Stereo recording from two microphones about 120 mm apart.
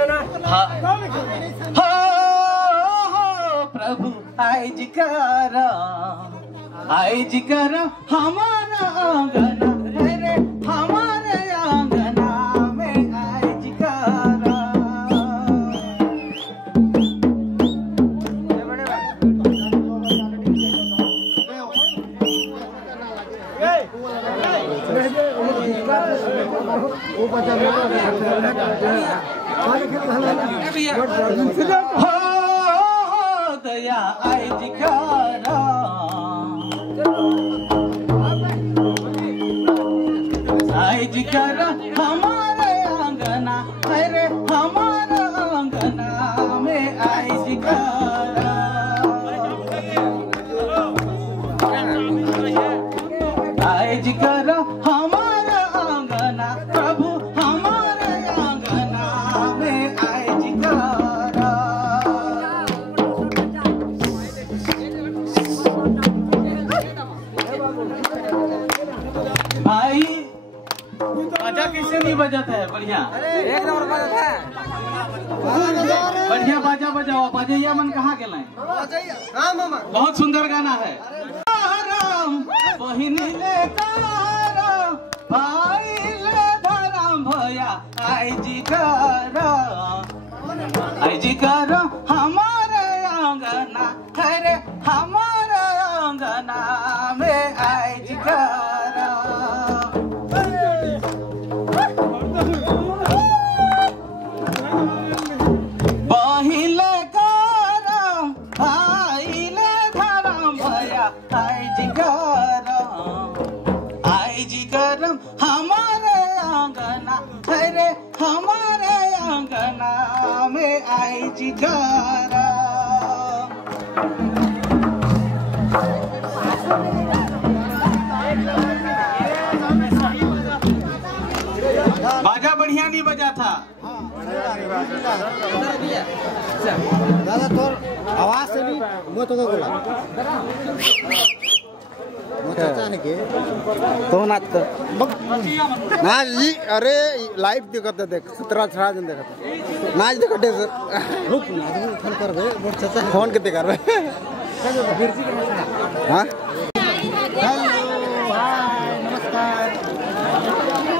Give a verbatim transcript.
प्रभु eyes कर eyes कर हमारा आंगन रे हमारे आंगना में आइज कर दया आइज कर आइज कर हमारे आंगना अरे हमारा आंगना में आइज कर आइज कर हमारा आंगना प्रभु हमारे आंगना में आइज कर भाई बाजा किससे नहीं बजाता है बढ़िया एक नंबर बजाता है बढ़िया बाजा बजाओ बाजैया मन कहाँ के लाए बहुत सुंदर गाना है बहिनी ले तारा भाई ले धरम भैया आइज कर आइज कर हमारे आंगना अरे हमारे आंगना में आइज कर बहिले कर भाई ले धरम भैया आइज कर आइज कर हमारे आंगना अरे हमारे आंगना में आइज कर बाजा बढ़िया नहीं बजा था दादा तोर आवाज से भी मैं तो बोला तो नाच कर नाच जी अरे लाइव देखते देख सत्रह अठारह जन देखते नाच देखते सर रुक फोन कर दे फोन के कर हाँ हेलो हाय नमस्कार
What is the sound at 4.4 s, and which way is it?
A woman's voice, 30° right (ahead or behind).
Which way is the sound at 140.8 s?
10° left (ahead or behind).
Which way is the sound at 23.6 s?
20° right (ahead or behind).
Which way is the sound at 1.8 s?
20° right (ahead or behind).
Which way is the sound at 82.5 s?
40° left (ahead or behind).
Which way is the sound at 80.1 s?
25° right (ahead or behind).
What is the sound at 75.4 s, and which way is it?
Speech, 30° left (ahead or behind).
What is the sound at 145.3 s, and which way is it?
Speech, 35° left (ahead or behind).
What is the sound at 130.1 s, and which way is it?
Music, 25° left (ahead or behind).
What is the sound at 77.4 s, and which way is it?
Speech, 35° right (ahead or behind).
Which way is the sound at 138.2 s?
40° left (ahead or behind).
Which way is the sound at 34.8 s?
25° right (ahead or behind).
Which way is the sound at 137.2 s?
30° left (ahead or behind).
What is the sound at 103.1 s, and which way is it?
Music, 15° left (ahead or behind).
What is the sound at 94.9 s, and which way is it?
Music, 25° right (ahead or behind).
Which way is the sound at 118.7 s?
20° right (ahead or behind).